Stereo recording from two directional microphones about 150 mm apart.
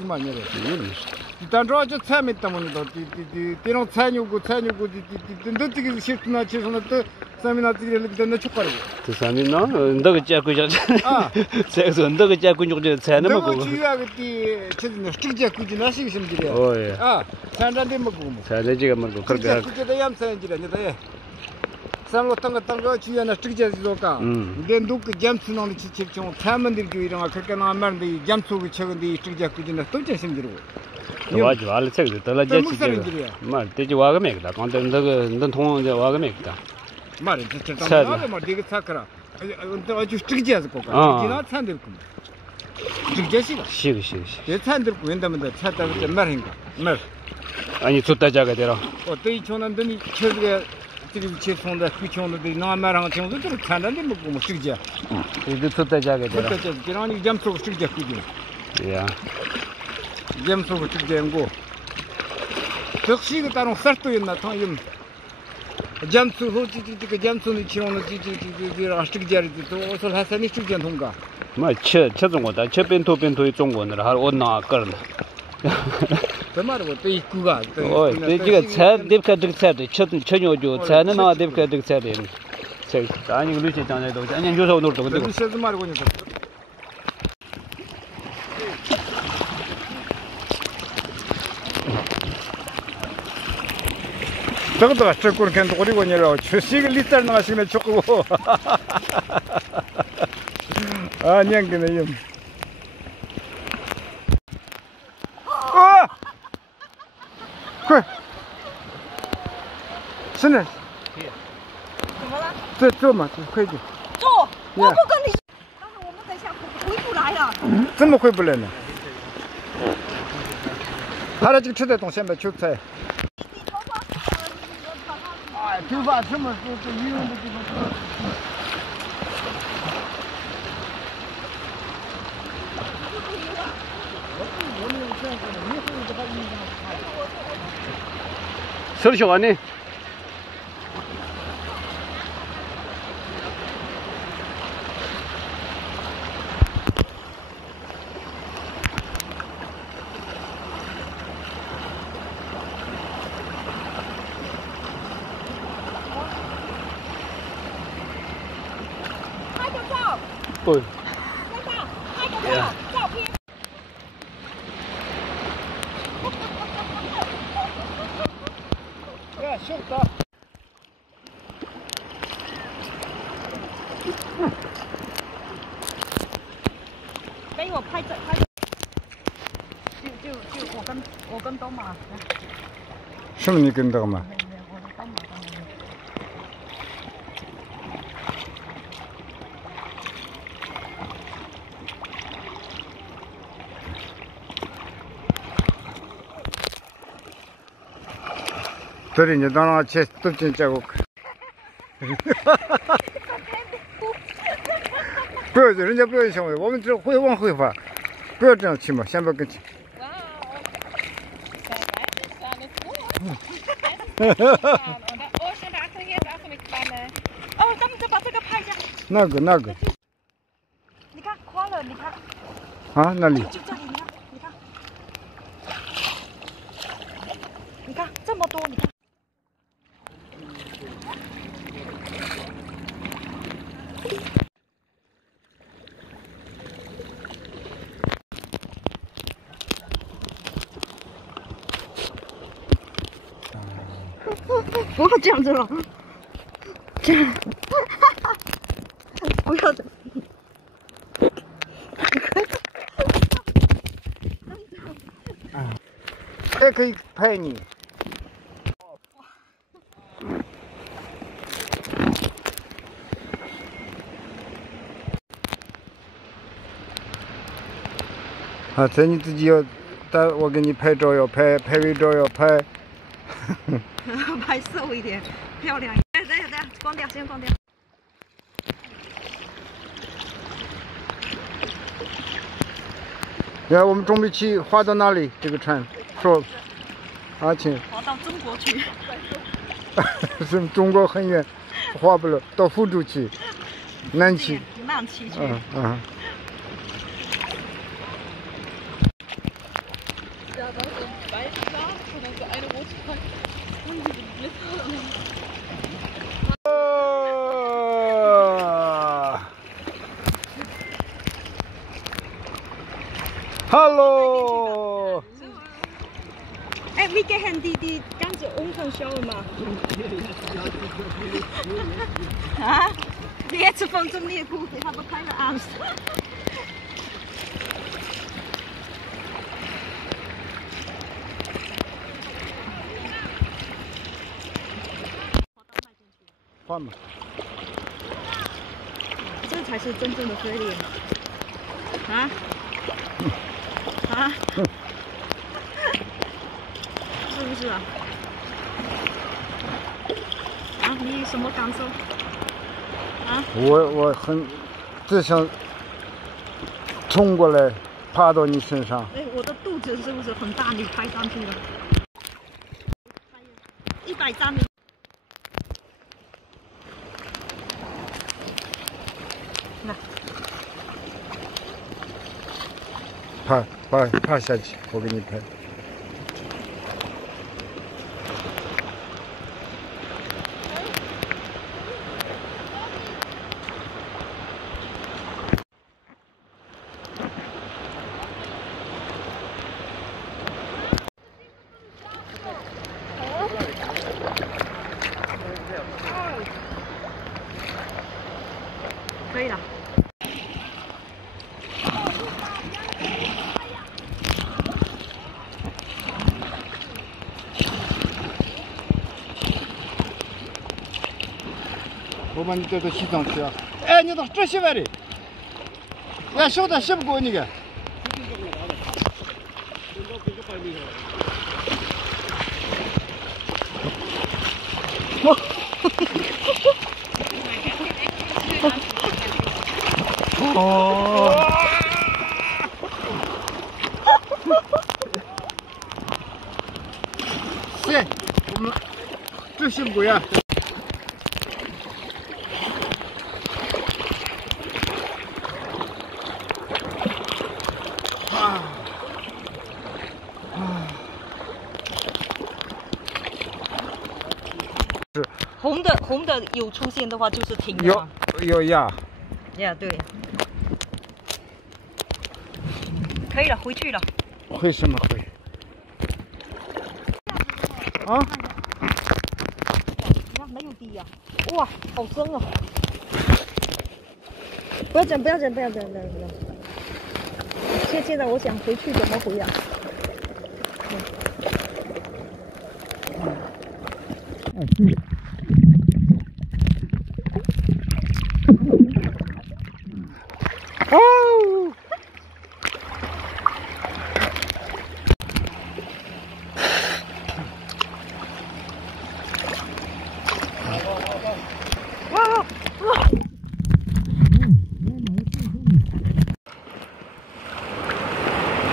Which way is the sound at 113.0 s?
5° left (ahead or behind).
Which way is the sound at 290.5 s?
10° right (ahead or behind).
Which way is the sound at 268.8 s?
5° left (ahead or behind).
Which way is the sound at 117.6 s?
Centre (ahead or behind).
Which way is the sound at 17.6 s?
30° right (ahead or behind).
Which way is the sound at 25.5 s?
20° right (ahead or behind).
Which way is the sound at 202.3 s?
10° right (ahead or behind).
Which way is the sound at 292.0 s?
20° right (ahead or behind).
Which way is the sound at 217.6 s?
50° left (ahead or behind).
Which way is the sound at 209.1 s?
5° right (ahead or behind).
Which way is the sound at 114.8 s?
5° left (ahead or behind).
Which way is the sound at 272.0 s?
5° left (ahead or behind).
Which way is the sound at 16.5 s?
20° left (ahead or behind).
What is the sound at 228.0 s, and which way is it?
Rowboat, 15° right (ahead or behind).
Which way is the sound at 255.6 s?
70° left (ahead or behind).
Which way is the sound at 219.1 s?
35° right (ahead or behind).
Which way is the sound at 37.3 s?
10° left (ahead or behind).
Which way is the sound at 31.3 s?
Centre (ahead or behind).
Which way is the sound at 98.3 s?
10° right (ahead or behind).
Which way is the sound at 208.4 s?
20° right (ahead or behind).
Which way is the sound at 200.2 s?
15° right (ahead or behind).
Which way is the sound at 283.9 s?
15° right (ahead or behind).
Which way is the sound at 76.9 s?
30° right (ahead or behind).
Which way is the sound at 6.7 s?
25° left (ahead or behind).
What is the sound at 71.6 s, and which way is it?
Speech, centre (ahead or behind).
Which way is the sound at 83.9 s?
5° right (ahead or behind).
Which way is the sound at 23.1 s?
30° right (ahead or behind).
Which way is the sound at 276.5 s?
25° left (ahead or behind).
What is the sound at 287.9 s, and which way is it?
Speech, 30° left (ahead or behind).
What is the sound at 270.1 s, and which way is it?
Speech, 15° left (ahead or behind).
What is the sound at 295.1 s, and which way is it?
Speech, centre (ahead or behind).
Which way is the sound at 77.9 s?
5° right (ahead or behind).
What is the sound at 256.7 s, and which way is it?
Speech, 30° left (ahead or behind).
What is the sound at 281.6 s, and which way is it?
Boat, 55° left (ahead or behind).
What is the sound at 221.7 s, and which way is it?
Boat, 10° right (ahead or behind).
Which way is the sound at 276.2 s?
15° left (ahead or behind).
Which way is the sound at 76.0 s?
20° right (ahead or behind).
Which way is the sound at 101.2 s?
10° right (ahead or behind).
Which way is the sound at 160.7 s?
25° left (ahead or behind).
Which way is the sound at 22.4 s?
5° right (ahead or behind).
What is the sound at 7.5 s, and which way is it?
Speech, 15° left (ahead or behind).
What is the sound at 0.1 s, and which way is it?
Speech, 30° right (ahead or behind).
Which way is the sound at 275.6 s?
5° left (ahead or behind).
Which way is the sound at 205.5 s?
10° right (ahead or behind).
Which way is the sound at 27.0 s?
10° right (ahead or behind).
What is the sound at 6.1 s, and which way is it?
Speech, 5° left (ahead or behind).